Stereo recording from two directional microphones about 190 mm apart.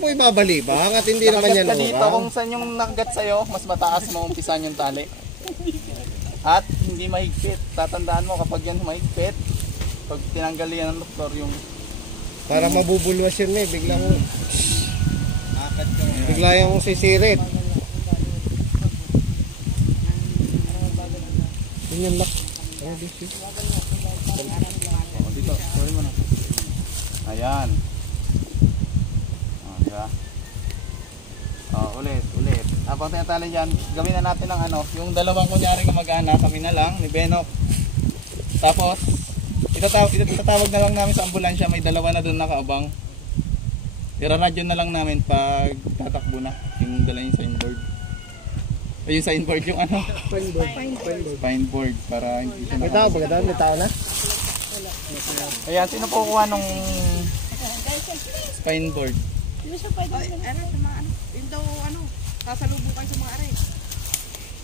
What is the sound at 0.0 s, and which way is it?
Speech, 55° right (ahead or behind).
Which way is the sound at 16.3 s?
35° right (ahead or behind).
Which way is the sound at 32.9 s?
15° right (ahead or behind).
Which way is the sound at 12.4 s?
50° right (ahead or behind).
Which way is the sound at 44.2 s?
40° right (ahead or behind).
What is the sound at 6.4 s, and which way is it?
Speech, 25° right (ahead or behind).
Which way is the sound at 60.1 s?
50° left (ahead or behind).